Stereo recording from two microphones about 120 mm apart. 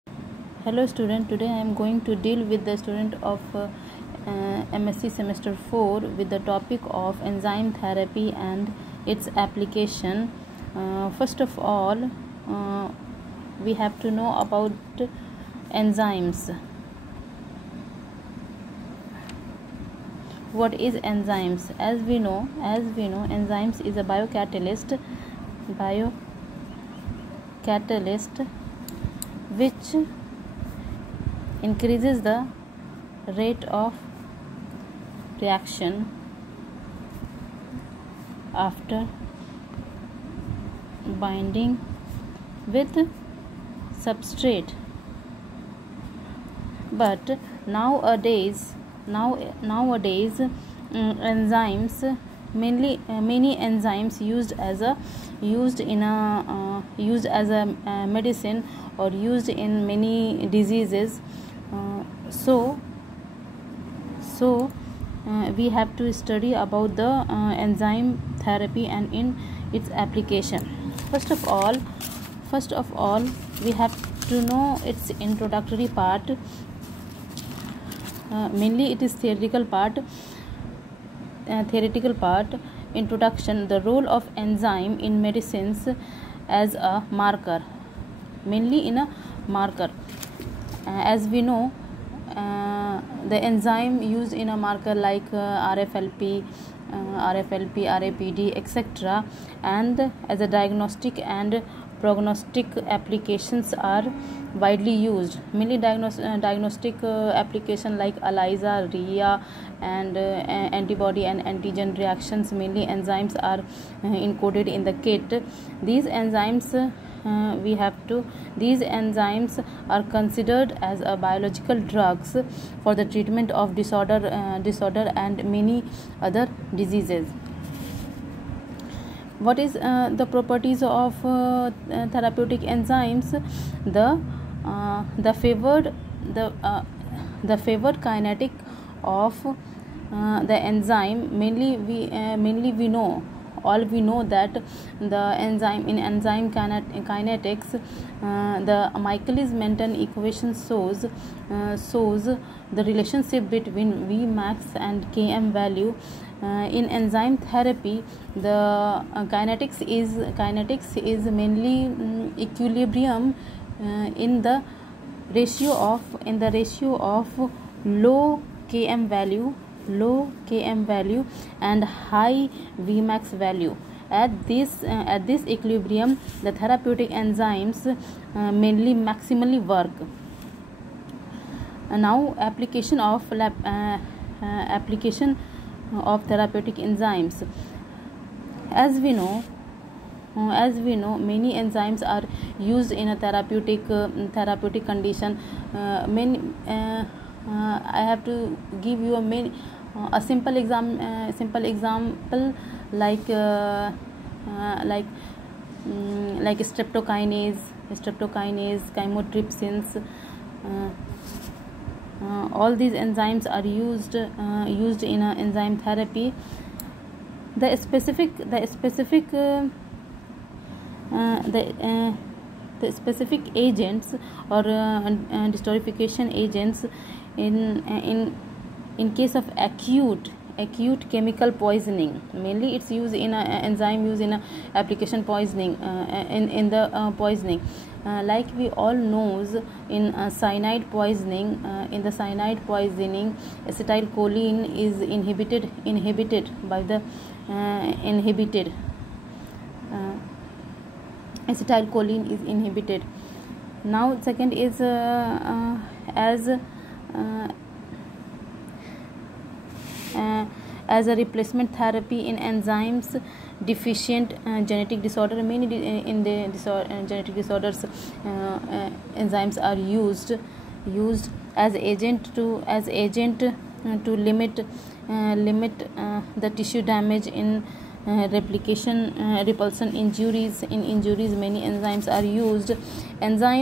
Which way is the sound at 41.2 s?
10° right (ahead or behind).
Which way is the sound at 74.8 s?
Centre (ahead or behind).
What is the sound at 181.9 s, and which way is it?
A woman's voice, 10° right (ahead or behind).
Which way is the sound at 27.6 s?
10° right (ahead or behind).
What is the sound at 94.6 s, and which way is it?
A woman's voice, 5° right (ahead or behind).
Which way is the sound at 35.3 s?
15° right (ahead or behind).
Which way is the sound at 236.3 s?
10° right (ahead or behind).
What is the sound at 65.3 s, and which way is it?
A woman's voice, 5° right (ahead or behind).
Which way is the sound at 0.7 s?
10° right (ahead or behind).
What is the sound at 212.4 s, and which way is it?
A woman's voice, 10° right (ahead or behind).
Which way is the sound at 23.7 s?
5° right (ahead or behind).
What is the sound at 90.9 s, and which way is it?
A woman's voice, 5° right (ahead or behind).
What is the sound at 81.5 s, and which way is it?
A woman's voice, 10° right (ahead or behind).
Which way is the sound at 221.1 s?
20° right (ahead or behind).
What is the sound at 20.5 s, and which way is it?
Speech, 5° right (ahead or behind).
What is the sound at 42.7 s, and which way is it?
Speech, 5° right (ahead or behind).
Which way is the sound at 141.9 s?
5° right (ahead or behind).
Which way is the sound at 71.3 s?
5° right (ahead or behind).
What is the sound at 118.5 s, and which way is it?
A woman's voice, 10° right (ahead or behind).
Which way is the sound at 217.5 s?
15° right (ahead or behind).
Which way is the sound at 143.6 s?
5° right (ahead or behind).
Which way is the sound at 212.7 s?
15° right (ahead or behind).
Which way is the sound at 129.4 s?
5° right (ahead or behind).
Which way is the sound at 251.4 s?
15° right (ahead or behind).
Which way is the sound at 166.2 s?
10° right (ahead or behind).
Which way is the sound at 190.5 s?
10° right (ahead or behind).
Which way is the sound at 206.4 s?
10° right (ahead or behind).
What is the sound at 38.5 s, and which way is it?
Speech, 10° right (ahead or behind).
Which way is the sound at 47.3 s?
5° right (ahead or behind).